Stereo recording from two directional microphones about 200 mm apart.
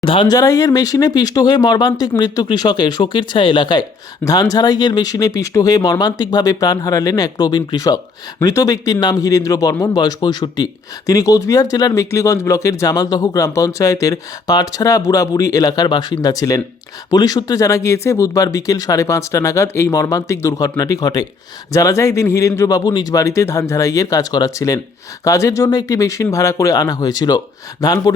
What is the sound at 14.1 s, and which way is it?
Speech, 20° left (ahead or behind).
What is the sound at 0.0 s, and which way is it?
Speech, 25° left (ahead or behind).